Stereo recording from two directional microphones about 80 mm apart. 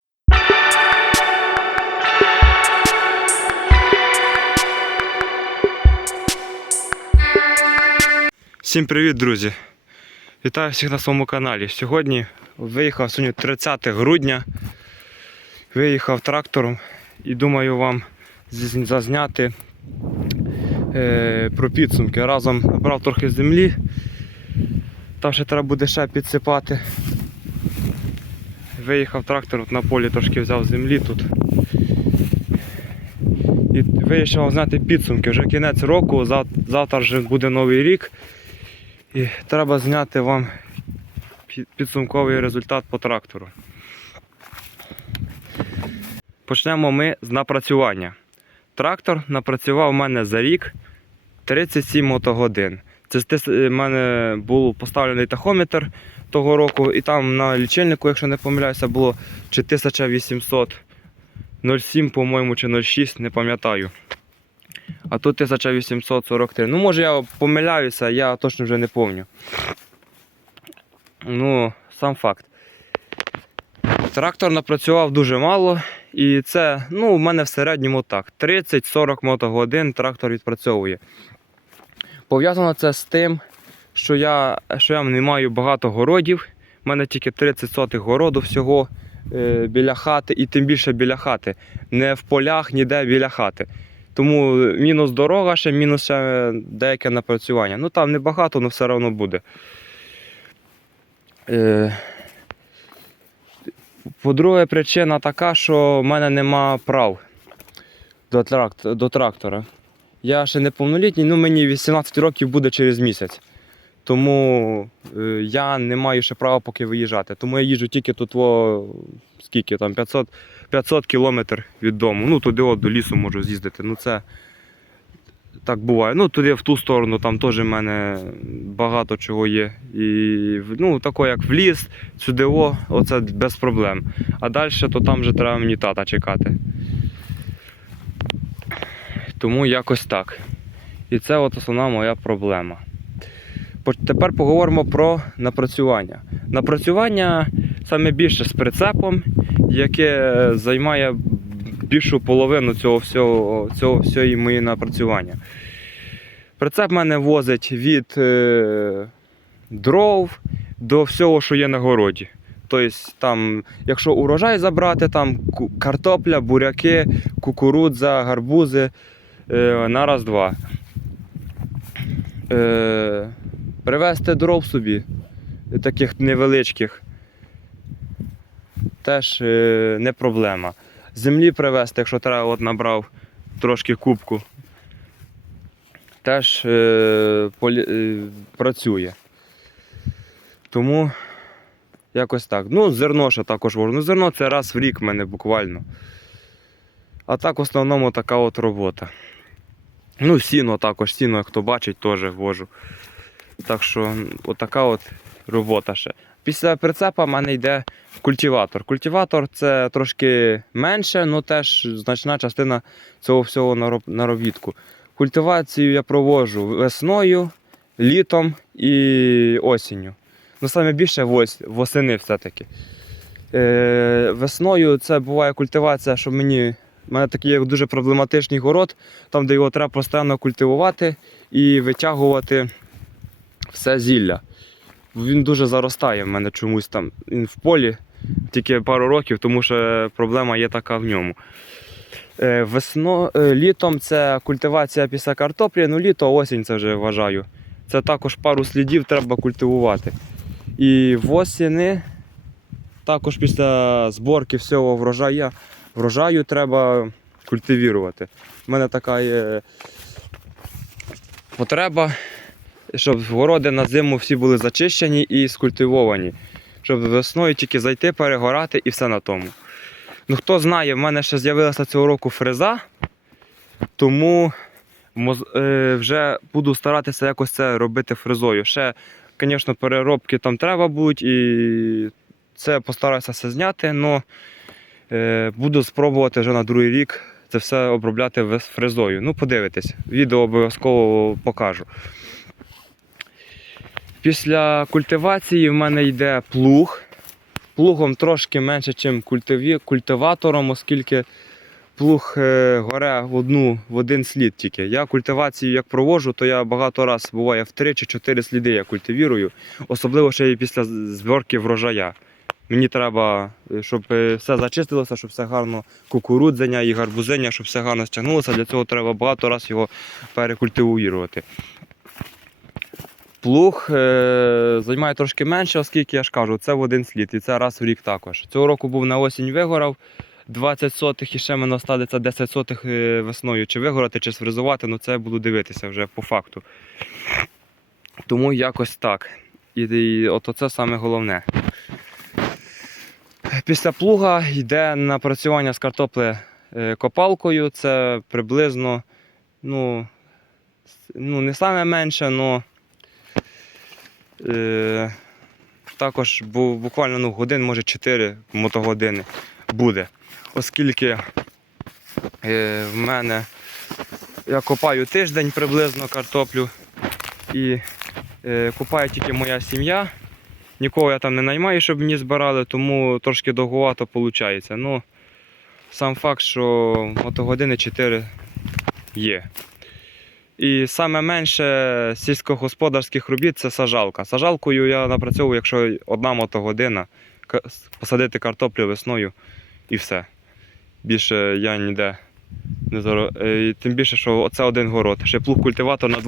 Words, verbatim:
Всім привіт, друзі! Вітаю всіх на своєму каналі. Сьогодні виїхав, сьогодні тридцяте грудня, виїхав трактором і думаю вам зазняти е, про підсумки. Разом набрав трохи землі, там ще треба буде ще підсипати. Виїхав трактором, на полі трошки взяв землі тут. І вирішив зняти підсумки. Вже кінець року, завтра вже буде новий рік. І треба зняти вам підсумковий результат по трактору. Почнемо ми з напрацювання. Трактор напрацював у мене за рік тридцять сім мотогодин. Це в мене був поставлений тахометр того року, і там на лічильнику, якщо не помиляюся, було чи тисяча вісімсот, нуль сім, по-моєму, чи нуль шість, не пам'ятаю. А тут тисяча вісімсот сорок три. Ну, може, я помиляюся, я точно вже не пам'ятаю. Ну, сам факт. Трактор напрацював дуже мало. І це, ну, в мене в середньому так. тридцять-сорок мотогодин трактор відпрацьовує. Пов'язано це з тим, що я, що я не маю багато городів. У мене тільки тридцять сотих городу всього е, біля хати. І тим більше біля хати. Не в полях, ніде біля хати. Тому мінус дорога, ще мінус ще деяке напрацювання. Ну там небагато, але все одно буде. Е... По-друге, причина така, що в мене нема прав до, тракт... до трактора. Я ще не повнолітній, ну мені вісімнадцять років буде через місяць. Тому е, я не маю ще права поки виїжджати. Тому я їжджу тільки тут, о, скільки там, п'ятсот, п'ятсот кілометрів від дому. Ну туди от, до лісу можу з'їздити. Ну це так буває. Ну туди в ту сторону, там теж в мене багато чого є. І, ну тако як в ліс, сюди о, оце без проблем. А далі то там вже треба мені тата чекати. Тому якось так. І це от основна моя проблема. Тепер поговоримо про напрацювання. Напрацювання саме більше з прицепом, яке займає більшу половину цього всього, цього всього моєї напрацювання. Прицеп мене возить від е, дров до всього, що є на городі. Тобто, там, якщо урожай забрати, там картопля, буряки, кукурудза, гарбузи е, на раз-два. Е, Привезти дров собі, таких невеличких, теж е, не проблема. Землі привезти, якщо треба, от набрав трошки кубку, теж е, полі, е, працює. Тому якось так. Ну, зерно ще також можна. Ну, зерно це раз в рік в мене буквально. А так в основному така от робота. Ну, сіно також, сіно, хто бачить, теж ввожу. Так що, отака от робота ще. Після прицепа в мене йде культиватор. Культиватор це трошки менше, але теж значна частина цього всього наробітку. Культивацію я проводжу весною, літом і осінню. Ну, саме більше восени все-таки. Е, весною це буває культивація, що мені... У мене такий як дуже проблематичний город, там, де його треба постійно культивувати і витягувати все зілля. Він дуже заростає в мене чомусь там. Він в полі тільки пару років, тому що проблема є така в ньому. Весно, літом це культивація після картоплі, ну літо, осінь це вже вважаю. Це також пару слідів треба культивувати. І восени, також після зборки всього врожаю, врожаю треба культивувати. У мене така є потреба, щоб городи на зиму всі були зачищені і скультивовані. Щоб весною тільки зайти, перегорати і все на тому. Ну, хто знає, в мене ще з'явилася цього року фреза, тому е, вже буду старатися якось це робити фрезою. Ще, звісно, переробки там треба будуть і це постараюся все зняти, але е, буду спробувати вже на другий рік це все обробляти фрезою. Ну, подивитесь, відео обов'язково покажу. Після культивації в мене йде плуг. Плугом трошки менше, ніж культиві... культиватором, оскільки плуг е, горе в, одну, в один слід тільки. Я культивацію як проводжу, то я багато разів, буває, в три чи чотири сліди я культивірую. Особливо ще і після зборки врожая. Мені треба, щоб все зачистилося, щоб все гарно кукурудзення і гарбузення, щоб все гарно стягнулося. Для цього треба багато разів його перекультивувати. Плуг е, займає трошки менше, оскільки, я ж кажу, це в один слід і це раз в рік також. Цього року був на осінь вигорав двадцять сотих і ще мене осталося десять сотих весною. Чи вигорати, чи сфрезувати, ну це я буду дивитися вже по факту. Тому якось так. І, і от це саме головне. Після плуга йде напрацювання з картоплі копалкою. Це приблизно, ну, ну не саме менше, але Е, також буквально ну, годин, може чотири мотогодини буде. Оскільки е, в мене я копаю тиждень приблизно картоплю і е, копає тільки моя сім'я. Нікого я там не наймаю, щоб мені збирали, тому трошки довгувато виходить. Ну, сам факт, що мотогодини чотири є. І саме менше сільськогосподарських робіт – це сажалка. Сажалкою я напрацьовую, якщо одна мотогодина, посадити картоплю весною і все. Більше я ніде не заробляю. Тим більше, що це один город. Ще плуг-культиватор на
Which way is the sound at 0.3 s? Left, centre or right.
Centre.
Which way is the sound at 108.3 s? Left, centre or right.
Left.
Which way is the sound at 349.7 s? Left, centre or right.
Left.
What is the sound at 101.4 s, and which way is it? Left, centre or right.
Speech, left.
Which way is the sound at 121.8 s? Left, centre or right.
Left.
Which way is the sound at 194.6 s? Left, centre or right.
Left.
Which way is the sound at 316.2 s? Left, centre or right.
Right.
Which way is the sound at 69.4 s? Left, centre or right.
Left.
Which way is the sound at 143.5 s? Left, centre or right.
Left.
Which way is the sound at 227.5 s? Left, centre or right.
Left.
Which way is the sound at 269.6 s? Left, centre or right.
Left.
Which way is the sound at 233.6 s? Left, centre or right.
Left.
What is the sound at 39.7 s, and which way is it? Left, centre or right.
Speech, left.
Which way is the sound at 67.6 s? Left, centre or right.
Left.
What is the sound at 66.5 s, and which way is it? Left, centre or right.
Speech, left.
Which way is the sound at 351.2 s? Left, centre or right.
Left.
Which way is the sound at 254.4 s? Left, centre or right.
Right.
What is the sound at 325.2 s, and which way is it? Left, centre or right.
Speech, left.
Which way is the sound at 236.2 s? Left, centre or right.
Left.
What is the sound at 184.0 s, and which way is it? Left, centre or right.
Speech, left.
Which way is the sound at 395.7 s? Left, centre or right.
Left.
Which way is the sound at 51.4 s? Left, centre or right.
Left.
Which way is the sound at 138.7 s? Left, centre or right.
Left.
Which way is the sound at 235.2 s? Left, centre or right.
Left.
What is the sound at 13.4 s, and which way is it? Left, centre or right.
Speech, left.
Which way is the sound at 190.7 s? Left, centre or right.
Left.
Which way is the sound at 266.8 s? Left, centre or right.
Left.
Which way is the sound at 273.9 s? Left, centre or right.
Left.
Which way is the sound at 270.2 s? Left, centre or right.
Left.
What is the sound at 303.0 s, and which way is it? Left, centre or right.
Speech, left.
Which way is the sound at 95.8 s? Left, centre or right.
Left.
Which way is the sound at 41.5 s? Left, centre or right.
Left.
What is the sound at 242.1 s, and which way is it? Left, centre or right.
Speech, left.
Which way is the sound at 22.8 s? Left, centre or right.
Left.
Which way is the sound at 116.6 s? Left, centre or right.
Left.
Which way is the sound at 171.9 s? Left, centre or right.
Left.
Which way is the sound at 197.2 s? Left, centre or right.
Left.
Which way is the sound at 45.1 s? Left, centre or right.
Left.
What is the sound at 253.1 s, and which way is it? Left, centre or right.
Speech, right.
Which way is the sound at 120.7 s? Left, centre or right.
Left.